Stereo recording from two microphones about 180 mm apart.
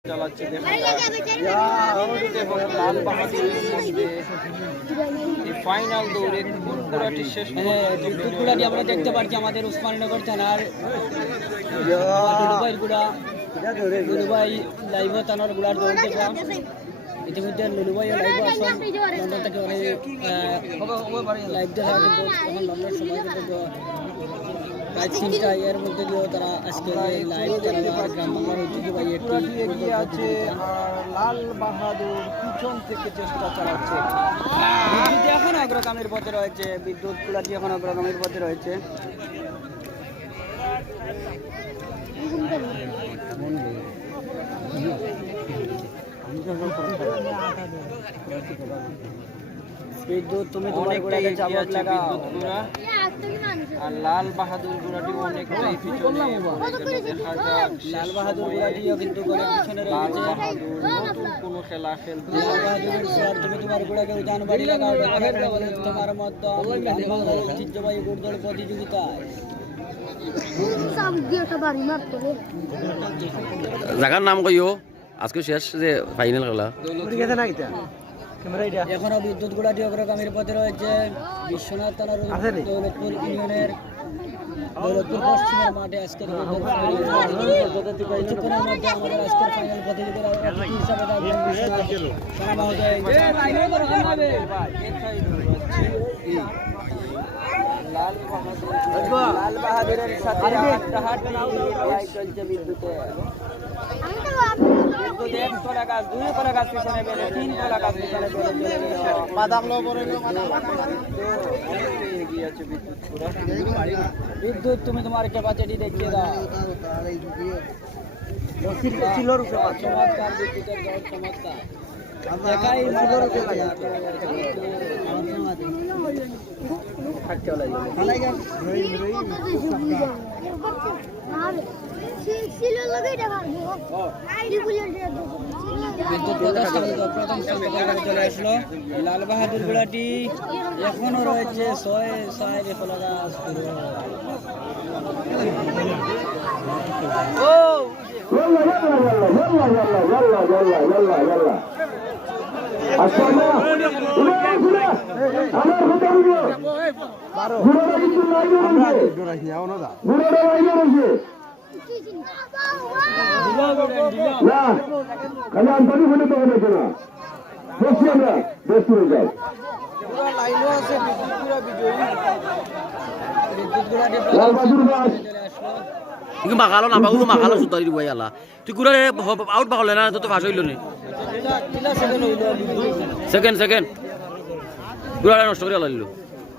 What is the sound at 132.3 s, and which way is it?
Speech, 5° right (ahead or behind).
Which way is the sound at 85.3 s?
45° left (ahead or behind).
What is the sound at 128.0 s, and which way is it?
Speech, 75° left (ahead or behind).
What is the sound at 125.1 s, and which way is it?
Speech, 70° left (ahead or behind).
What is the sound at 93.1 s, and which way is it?
Speech, 75° right (ahead or behind).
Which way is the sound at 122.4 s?
40° left (ahead or behind).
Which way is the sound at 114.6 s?
25° left (ahead or behind).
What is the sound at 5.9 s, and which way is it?
Speech, 5° left (ahead or behind).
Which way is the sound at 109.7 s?
35° left (ahead or behind).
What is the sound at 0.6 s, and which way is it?
Speech, 40° left (ahead or behind).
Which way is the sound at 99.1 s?
10° right (ahead or behind).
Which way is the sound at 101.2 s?
25° right (ahead or behind).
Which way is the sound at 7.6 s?
30° left (ahead or behind).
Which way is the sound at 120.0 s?
55° left (ahead or behind).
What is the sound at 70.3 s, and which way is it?
Chatter, 55° left (ahead or behind).